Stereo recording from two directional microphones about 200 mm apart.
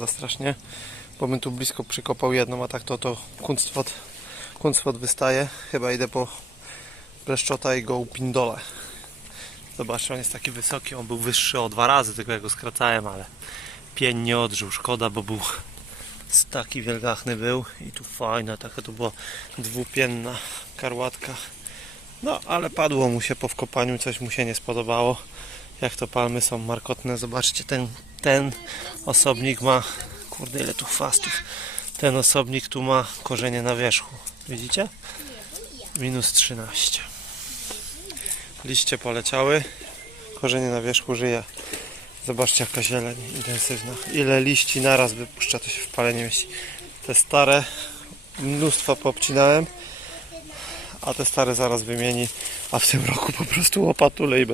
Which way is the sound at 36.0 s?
5° right (ahead or behind).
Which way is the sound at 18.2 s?
5° left (ahead or behind).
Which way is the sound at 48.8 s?
15° right (ahead or behind).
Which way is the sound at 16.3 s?
25° left (ahead or behind).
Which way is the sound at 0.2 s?
Centre (ahead or behind).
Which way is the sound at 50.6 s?
5° left (ahead or behind).